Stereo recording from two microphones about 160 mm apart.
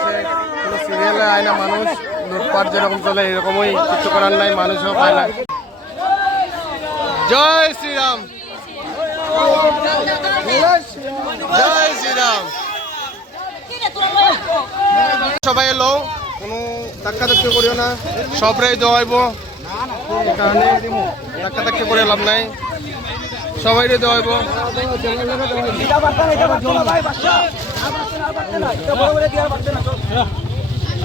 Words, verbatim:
কোনো সিরিয়ালে আয় না মানুষ, লুটপাট যেরকম চলে এরকমই, কিছু করার নাই, মানুষও পায় না। জয় শ্রীরাম, জয় শ্রীরাম। সবাই এলো, কোনো ধাক্কা ধাক্কি করিও না, সবরাই দেওয়াইব, ধাক্কা ধাক্কি করে লাভ নাই, সবাই দেওয়াইব।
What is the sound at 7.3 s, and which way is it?
Speech, centre (ahead or behind).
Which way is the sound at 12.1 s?
Centre (ahead or behind).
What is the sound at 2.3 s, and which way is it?
Speech, 20° left (ahead or behind).